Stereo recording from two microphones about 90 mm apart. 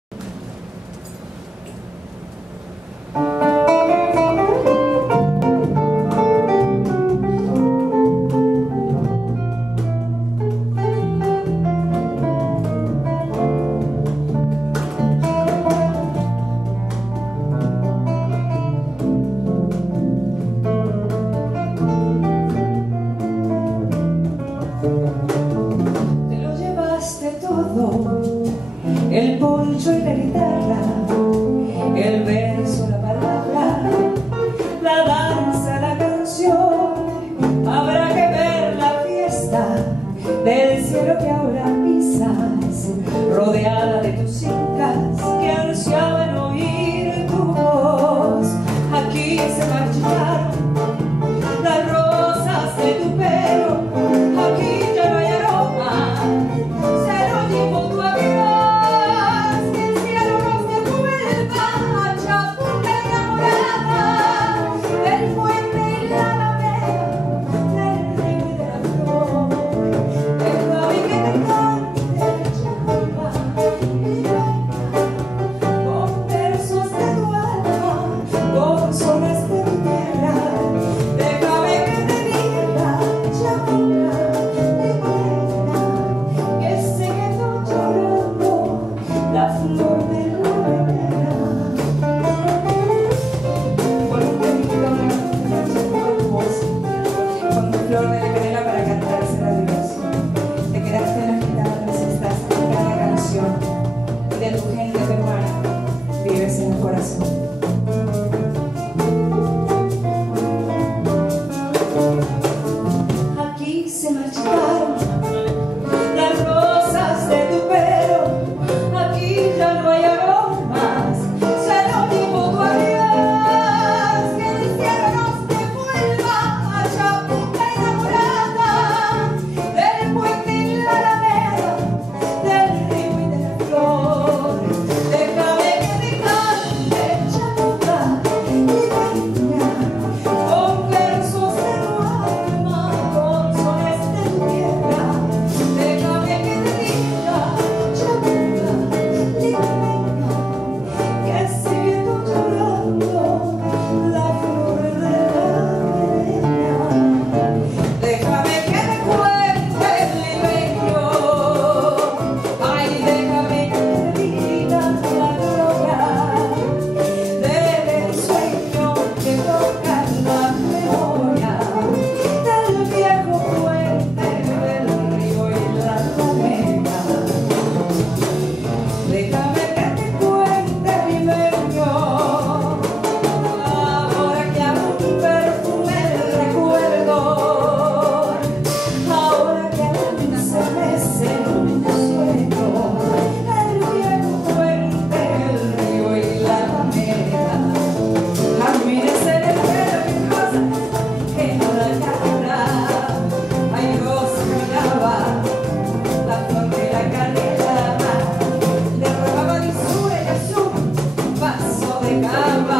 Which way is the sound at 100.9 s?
5° right (ahead or behind).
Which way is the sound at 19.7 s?
5° right (ahead or behind).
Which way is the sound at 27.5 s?
5° right (ahead or behind).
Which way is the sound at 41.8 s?
Centre (ahead or behind).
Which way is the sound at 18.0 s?
5° right (ahead or behind).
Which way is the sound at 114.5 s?
5° right (ahead or behind).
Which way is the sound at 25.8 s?
5° right (ahead or behind).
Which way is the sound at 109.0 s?
10° right (ahead or behind).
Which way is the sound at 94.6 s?
5° right (ahead or behind).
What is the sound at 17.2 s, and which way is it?
Music, 20° right (ahead or behind).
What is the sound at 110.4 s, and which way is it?
Music, 5° right (ahead or behind).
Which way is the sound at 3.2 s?
10° right (ahead or behind).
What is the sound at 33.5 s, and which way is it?
Music, 5° right (ahead or behind).